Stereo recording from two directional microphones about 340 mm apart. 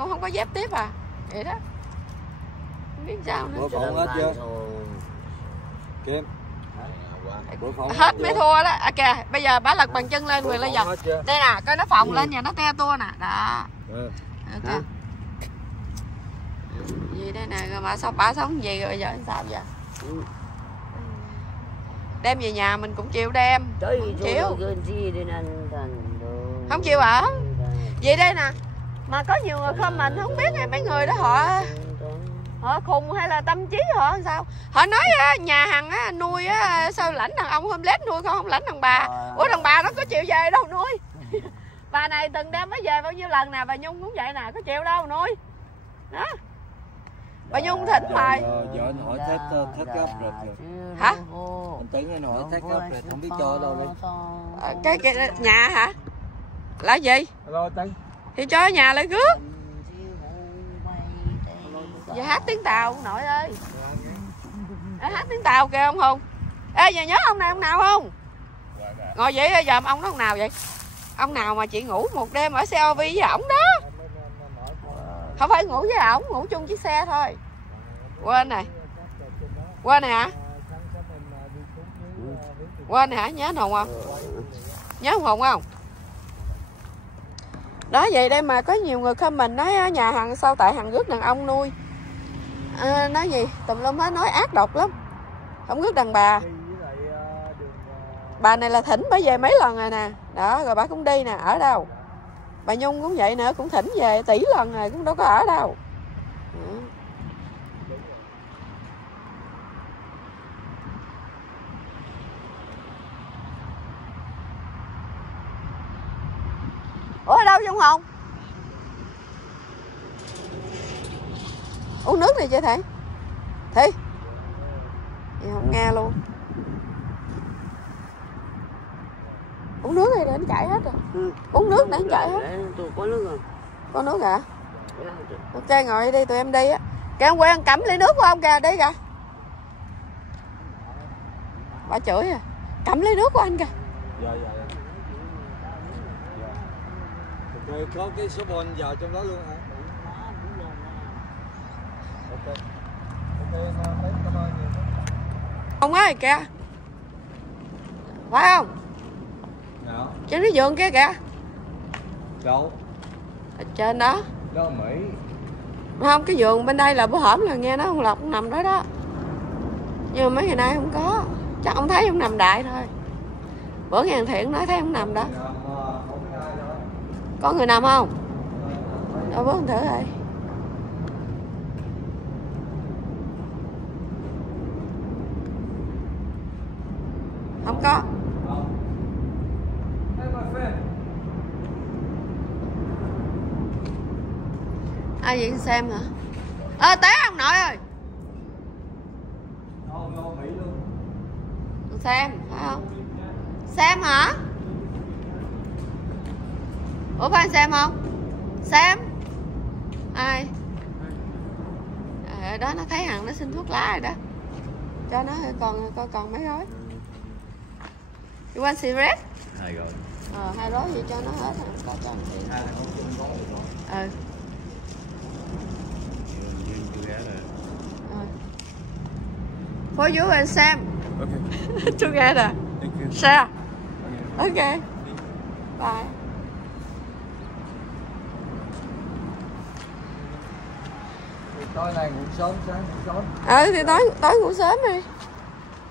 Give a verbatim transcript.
Không có dép tiếp à? Vậy đó. Không biết sao nữa. Bữa phộng hết chưa? Kim. Hết mới thua đó. À kìa, bây giờ bả lật bàn chân lên rồi lên giờ. Đây nè, coi nó phồng ừ. lên giờ nó te tua nè. Đó. Ừ. Ok. Gì đây nè, rồi mà sao bả sống gì rồi giờ sao vậy? Ừ. Đem về nhà mình cũng chịu đem. Không chịu. Không chịu hả? Vậy đây nè. Mà có nhiều người không mình không biết mấy người đó họ họ khùng hay là tâm trí họ làm sao? Họ nói á, nhà hàng á, nuôi á, sao lãnh đàn ông hôm lết nuôi không không lãnh đàn bà. Ủa đàn bà nó có chịu về đâu nuôi. Bà này từng đem nó về bao nhiêu lần nè, bà Nhung cũng vậy nè, có chịu đâu nuôi. Đó. Bà Nhung thỉnh mời. Giờ anh hỏi thét thét cấp rồi. Hả? Anh tưởng anh hỏi thét cấp rồi, không biết cho đâu đi. Cái, cái nhà hả? Là gì? Alo Tấn. Thì cho nhà lại rước. Giờ hát tiếng Tàu ông nội ơi. À, hát tiếng Tàu kìa ông Hùng. Ê giờ nhớ ông này ông nào không? Ngồi vậy giờ ông đó ông nào vậy? Ông nào mà chị ngủ một đêm ở xe ô vê với ổng đó. Không phải ngủ với ổng, ngủ chung chiếc xe thôi. Quên này. Quên này hả? Quên này hả? Nhớ anh Hùng không? Nhớ ông Hùng không? Đó vậy đây mà có nhiều người comment nói nhà hàng sao tại hàng rước đàn ông nuôi. À, nói gì? Tùm lum hết, nói ác độc lắm. Không rước đàn bà. Bà này là thỉnh bà về mấy lần rồi nè. Đó, rồi bà cũng đi nè, ở đâu? Bà Nhung cũng vậy nữa, cũng thỉnh về tỷ lần rồi, cũng đâu có ở đâu. Ừ. Ủa ở đâu Dung Hồng? Uống nước này chưa Thị? Thị? Thì không nghe luôn. Uống nước này để nó chảy hết rồi. Ừ. Uống nước để nó chảy hết. Tôi có nước rồi. Có nước hả? Ok ngồi đi tụi em đi á. Kìa ông quen cắm ly nước của ông kìa, đi kìa. Bà chửi à. Cắm ly nước của anh kìa. Dạ dạ dạ. Rồi có cái số bon vào trong đó luôn hả? Ok. Ok, cảm ơn nhiều. Ông ơi kìa. Phải không? Đó. Trên cái giường kia kìa. Đâu? Ở trên đó. Đó Mỹ. Không, cái giường bên đây là bữa hổm là nghe nó ông Lộc nằm đó đó. Nhưng mà mấy ngày nay không có. Chắc ông thấy ông nằm đại thôi. Bữa ngày Thiện nói thấy ông nằm đó. Có người nằm không? Đâu bớt thử rồi. Không có. Ai vậy xem hả? Ơ à, té ông nội ơi. Xem phải không? Xem hả? Ủa phải xem không? Xem. Ai? À, đó nó thấy Hằng nó xin thuốc lá rồi đó. Cho nó còn coi còn mấy gói. You want cigarette? Hai gói. Ờ hai gói gì cho nó hết rồi, có cho một tí. Ừ. For you and Sam. Okay. Together. Thank you. Share. Okay. Okay. Bye. Tối nay ngủ sớm, sáng ngủ sớm. Ừ thì tối tối ngủ sớm đi.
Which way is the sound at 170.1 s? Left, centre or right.
Centre.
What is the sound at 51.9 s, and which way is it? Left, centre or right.
Speech, right.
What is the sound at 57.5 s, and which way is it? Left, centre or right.
Speech, centre.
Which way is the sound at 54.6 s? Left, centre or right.
Centre.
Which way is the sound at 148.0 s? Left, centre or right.
Centre.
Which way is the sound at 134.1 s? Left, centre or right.
Centre.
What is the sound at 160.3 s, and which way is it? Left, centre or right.
A woman's voice, centre.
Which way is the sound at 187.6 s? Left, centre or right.
Centre.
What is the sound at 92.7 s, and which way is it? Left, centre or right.
A woman's voice, centre.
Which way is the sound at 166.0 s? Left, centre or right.
Centre.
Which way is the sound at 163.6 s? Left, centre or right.
Centre.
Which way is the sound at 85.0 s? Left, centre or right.
Centre.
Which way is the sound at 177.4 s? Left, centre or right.
Centre.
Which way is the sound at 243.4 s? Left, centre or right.
Centre.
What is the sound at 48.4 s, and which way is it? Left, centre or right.
Speech, right.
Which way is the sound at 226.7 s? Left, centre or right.
Right.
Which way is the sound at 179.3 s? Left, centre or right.
Centre.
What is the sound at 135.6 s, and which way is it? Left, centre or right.
A woman's voice, centre.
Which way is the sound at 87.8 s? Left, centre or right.
Centre.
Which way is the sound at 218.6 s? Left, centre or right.
Centre.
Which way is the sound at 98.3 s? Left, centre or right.
Centre.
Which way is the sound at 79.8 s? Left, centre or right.
Centre.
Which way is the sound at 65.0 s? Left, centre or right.
Centre.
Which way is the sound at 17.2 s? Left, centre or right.
Centre.